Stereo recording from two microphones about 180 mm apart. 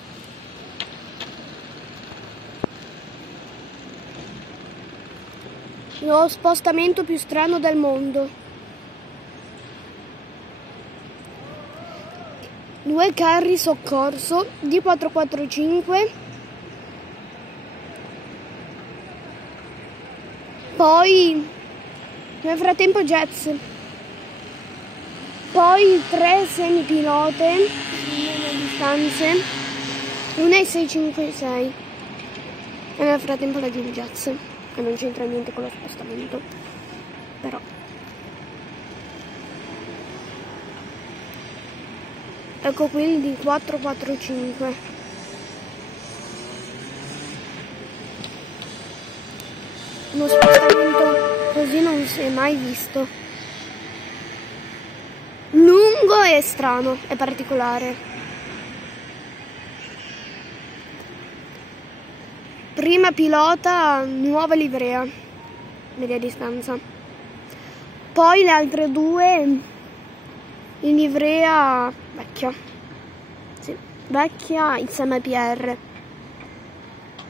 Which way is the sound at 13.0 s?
45° right (ahead or behind).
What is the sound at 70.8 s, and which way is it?
Speech, centre (ahead or behind).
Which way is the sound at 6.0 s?
25° right (ahead or behind).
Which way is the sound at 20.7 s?
20° right (ahead or behind).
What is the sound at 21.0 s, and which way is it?
Speech, 45° right (ahead or behind).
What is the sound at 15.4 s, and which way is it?
Speech, 40° right (ahead or behind).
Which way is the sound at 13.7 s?
20° right (ahead or behind).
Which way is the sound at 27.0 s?
15° right (ahead or behind).